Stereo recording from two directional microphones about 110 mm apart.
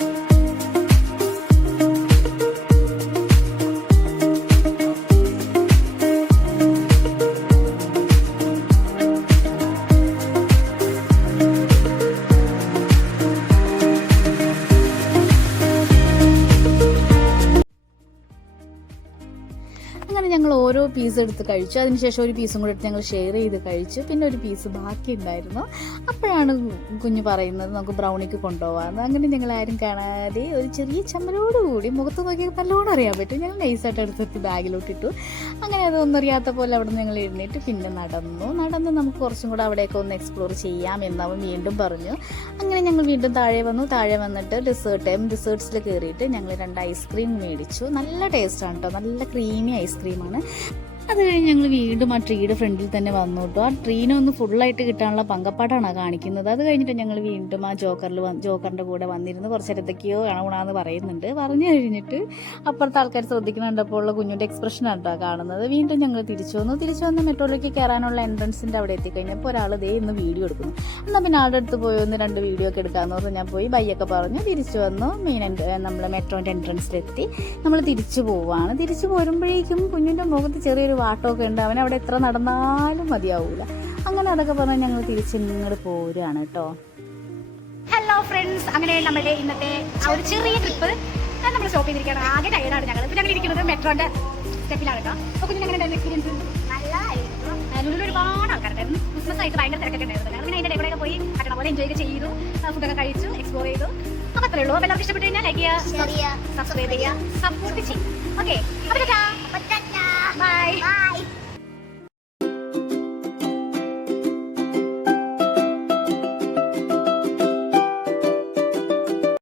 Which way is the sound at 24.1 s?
40° left (ahead or behind).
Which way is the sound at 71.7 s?
35° left (ahead or behind).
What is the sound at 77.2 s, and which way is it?
Speech, 30° left (ahead or behind).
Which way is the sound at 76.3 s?
55° left (ahead or behind).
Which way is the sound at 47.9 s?
45° left (ahead or behind).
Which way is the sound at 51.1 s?
90° left.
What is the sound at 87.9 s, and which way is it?
A woman's voice, 5° left (ahead or behind).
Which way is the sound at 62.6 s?
35° left (ahead or behind).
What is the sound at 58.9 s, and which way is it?
Speech, 65° left (ahead or behind).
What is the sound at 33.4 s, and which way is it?
Speech, 35° left (ahead or behind).